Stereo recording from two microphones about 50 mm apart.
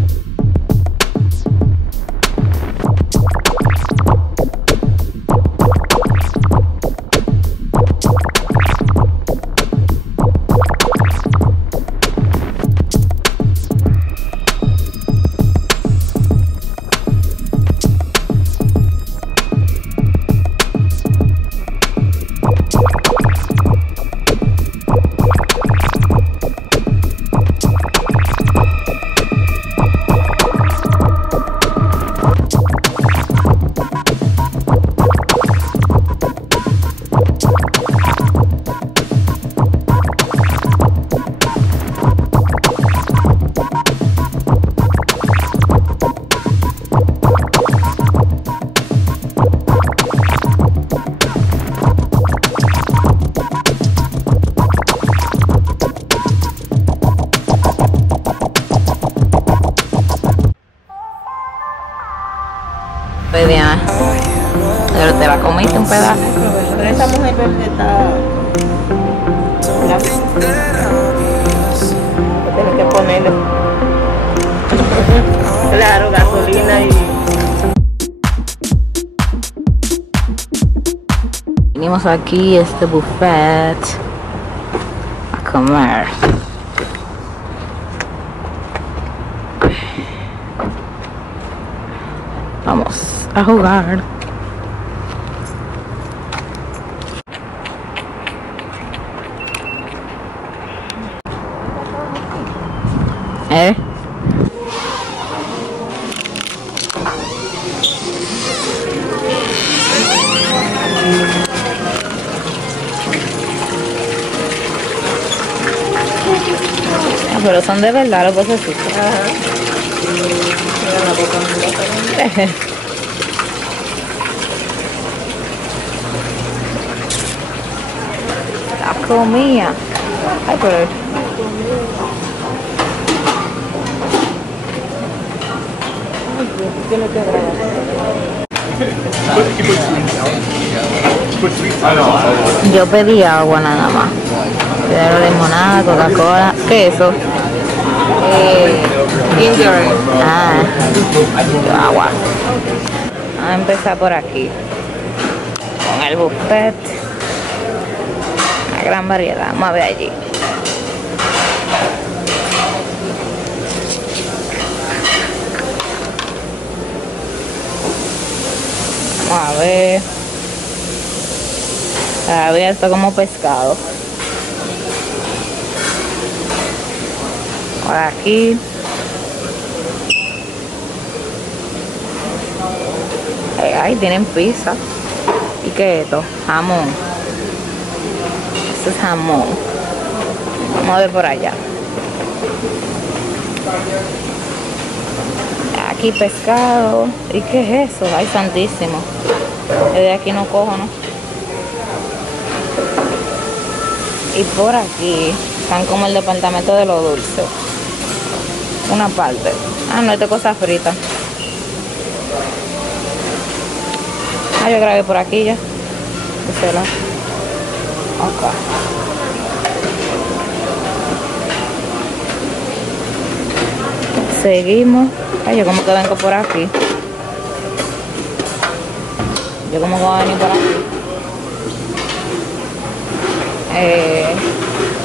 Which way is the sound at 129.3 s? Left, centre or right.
Centre.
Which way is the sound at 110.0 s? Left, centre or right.
Left.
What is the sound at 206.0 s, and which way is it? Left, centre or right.
Speech, centre.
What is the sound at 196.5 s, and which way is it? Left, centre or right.
Speech, right.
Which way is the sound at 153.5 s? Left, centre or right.
Right.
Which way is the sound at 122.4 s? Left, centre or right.
Centre.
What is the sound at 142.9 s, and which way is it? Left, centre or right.
Speech, right.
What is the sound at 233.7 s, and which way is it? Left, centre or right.
Speech, centre.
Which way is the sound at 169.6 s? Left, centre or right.
Centre.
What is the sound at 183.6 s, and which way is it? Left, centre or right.
Speech, centre.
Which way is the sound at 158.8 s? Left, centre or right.
Right.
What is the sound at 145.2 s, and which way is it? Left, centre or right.
Speech, centre.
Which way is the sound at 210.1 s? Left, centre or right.
Centre.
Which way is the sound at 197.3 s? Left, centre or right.
Centre.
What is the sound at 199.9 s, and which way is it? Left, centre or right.
Speech, centre.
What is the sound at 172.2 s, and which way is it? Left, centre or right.
Speech, centre.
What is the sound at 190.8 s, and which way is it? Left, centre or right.
Speech, right.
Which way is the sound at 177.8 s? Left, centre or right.
Right.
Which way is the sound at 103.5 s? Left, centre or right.
Right.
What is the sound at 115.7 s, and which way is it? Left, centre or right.
Water, centre.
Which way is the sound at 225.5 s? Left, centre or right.
Centre.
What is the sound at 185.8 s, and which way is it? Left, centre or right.
Speech, centre.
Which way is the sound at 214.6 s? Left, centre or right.
Centre.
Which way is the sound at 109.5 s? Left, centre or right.
Left.